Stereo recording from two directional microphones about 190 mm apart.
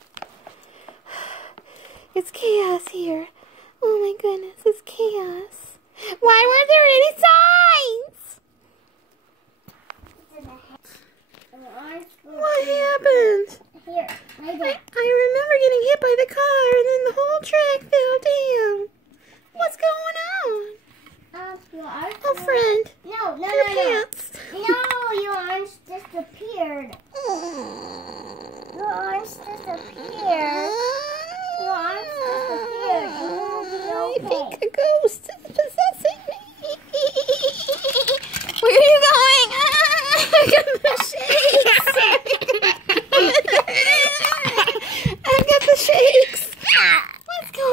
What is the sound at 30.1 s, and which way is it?
Babbling, centre (ahead or behind).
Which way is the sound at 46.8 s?
Centre (ahead or behind).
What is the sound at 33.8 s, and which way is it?
Baby cry, centre (ahead or behind).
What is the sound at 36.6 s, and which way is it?
Rattle, 5° left (ahead or behind).